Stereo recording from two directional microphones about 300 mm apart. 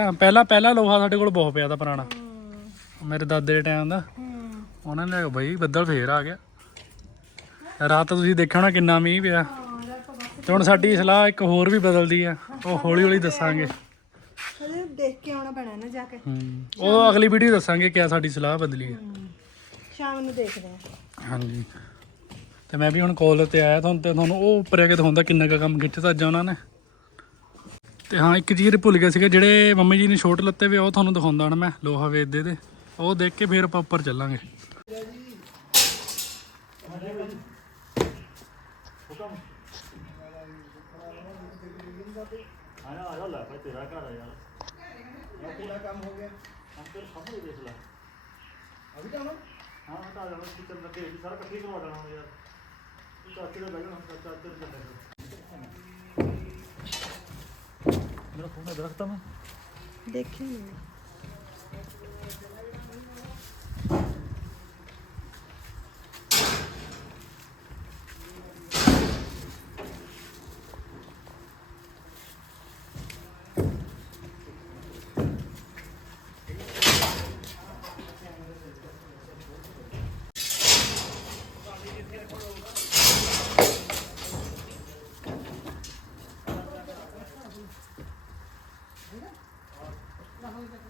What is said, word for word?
ਪਹਿਲਾਂ ਪਹਿਲਾਂ ਲੋਹਾ ਸਾਡੇ ਕੋਲ ਬਹੁਤ ਪਿਆ ਤਾ ਪੁਰਾਣਾ ਮੇਰੇ ਦਾਦੇ ਦੇ ਟਾਈਮ ਦਾ ਉਹਨਾਂ ਨੇ ਬਈ ਬੱਦਲ ਫੇਰ ਆ ਗਿਆ ਰਾਤ ਤੁਸੀਂ ਦੇਖਿਆ ਹੋਣਾ ਕਿੰਨਾ ਮੀਂਹ ਪਿਆ ਤੇ ਹੁਣ ਸਾਡੀ ਸਲਾਹ ਇੱਕ ਹੋਰ ਵੀ ਬਦਲਦੀ ਆ ਉਹ ਹੌਲੀ ਹੌਲੀ ਦੱਸਾਂਗੇ ਦੇਖ ਕੇ ਆਉਣਾ ਪੈਣਾ ਨਾ ਜਾ ਕੇ ਉਹ ਅਗਲੀ ਵੀਡੀਓ ਦੱਸਾਂਗੇ ਕਿਆ ਸਾਡੀ ਸਲਾਹ ਬਦਲੀ ਆ ਸ਼ਾਮ ਨੂੰ ਦੇਖਦੇ ਆ ਹਾਂਜੀ ਤੇ ਮੈਂ ਵੀ ਹੁਣ ਕਾਲ ਤੇ ਆਇਆ ਤੁਹਾਨੂੰ ਤੇ ਤੁਹਾਨੂੰ ਉਹ ਉੱਪਰ ਆ ਕੇ ਦਿਖਾਉਂਦਾ ਕਿੰਨਾ ਕੁ ਕੰਮ ਖਿੱਚਤਾ ਅੱਜ ਉਹਨਾਂ ਨੇ ਤੇ ਹਾਂ ਇੱਕ ਚੀਜ਼ ਭੁੱਲ ਗਿਆ ਸੀਗਾ ਜਿਹੜੇ ਮੰਮੀ ਜੀ ਨੇ ਛੋਟ ਲੱਤੇ ਵੇ ਉਹ ਤੁਹਾਨੂੰ ਦਿਖਾਉਂਦਾ ਹੁਣ ਮੈਂ ਲੋਹਾ ਵੇਚਦੇ ਤੇ ਉਹ ਦੇਖ ਕੇ ਫਿਰ ਆਪਾਂ ਉੱਪਰ ਚੱਲਾਂਗੇ ਤੇਰਾ ਘਰ ਆ ਯਾਰ ਪੂਰਾ ਕੰਮ ਹੋ ਗਿਆ ਅੰਦਰ ਸਭ ਨੂੰ ਦੇਖ ਲੈ ਅਭੀ ਤਾਂ ਹਾਂ ਹਟਾ ਜਾਣਾ ਕਿਚਨ ਲੱਗੇ ਸੀ ਸਾਰਾ ਇਕੱਠੀ ਕਰਵਾ ਦੇਣਾ ਯਾਰ ਤੂੰ ਚਾਚੇ ਦਾ ਬੈਠਣਾ ਚਾਚਾ ਇੱਧਰ ਚੱਲੇ ਮੇਰਾ ਫੋਨ ਇਧਰ ਰੱਖਤਾ ਮੈਂ ਦੇਖੀ ਨਹੀਂ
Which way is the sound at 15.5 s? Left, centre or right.
Centre.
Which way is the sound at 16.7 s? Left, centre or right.
Centre.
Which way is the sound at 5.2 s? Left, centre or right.
Centre.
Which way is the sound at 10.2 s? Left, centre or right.
Centre.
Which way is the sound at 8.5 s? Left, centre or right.
Centre.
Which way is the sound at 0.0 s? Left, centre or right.
Centre.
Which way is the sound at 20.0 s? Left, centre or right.
Left.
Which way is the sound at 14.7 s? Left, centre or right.
Centre.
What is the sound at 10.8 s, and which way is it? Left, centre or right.
Speech, centre.